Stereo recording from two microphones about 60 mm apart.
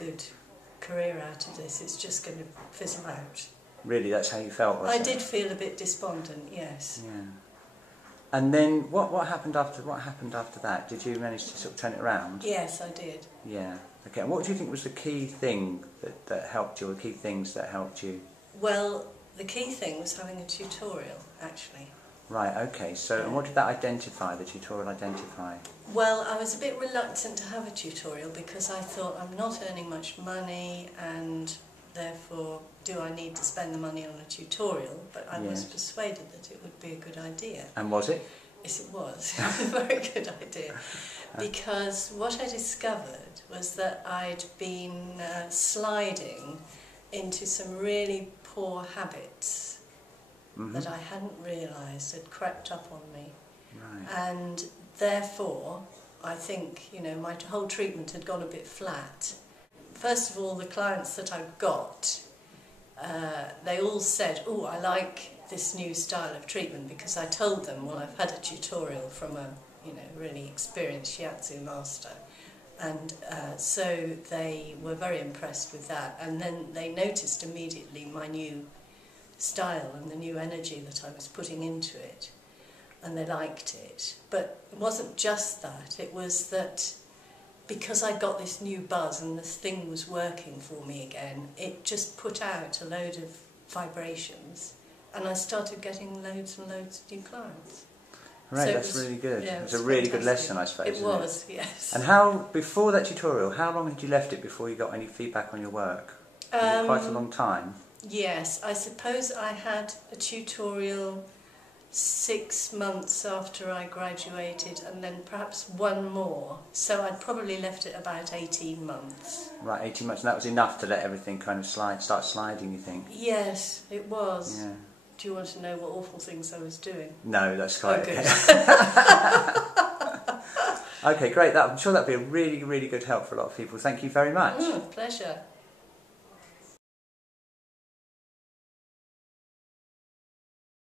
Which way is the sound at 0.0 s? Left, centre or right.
Centre.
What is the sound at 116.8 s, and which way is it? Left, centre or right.
Speech, centre.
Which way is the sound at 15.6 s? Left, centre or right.
Centre.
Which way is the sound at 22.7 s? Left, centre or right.
Centre.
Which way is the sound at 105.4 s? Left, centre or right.
Centre.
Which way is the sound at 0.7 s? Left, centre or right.
Centre.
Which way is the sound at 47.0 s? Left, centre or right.
Centre.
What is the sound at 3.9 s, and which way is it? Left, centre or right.
A woman's voice, centre.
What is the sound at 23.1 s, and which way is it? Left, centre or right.
A woman's voice, centre.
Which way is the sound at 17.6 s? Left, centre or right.
Centre.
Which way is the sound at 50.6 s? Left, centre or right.
Centre.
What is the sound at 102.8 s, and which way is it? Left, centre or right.
Speech, right.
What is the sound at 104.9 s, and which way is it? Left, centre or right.
Speech, centre.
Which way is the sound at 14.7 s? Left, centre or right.
Right.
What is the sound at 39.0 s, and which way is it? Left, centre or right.
Speech, centre.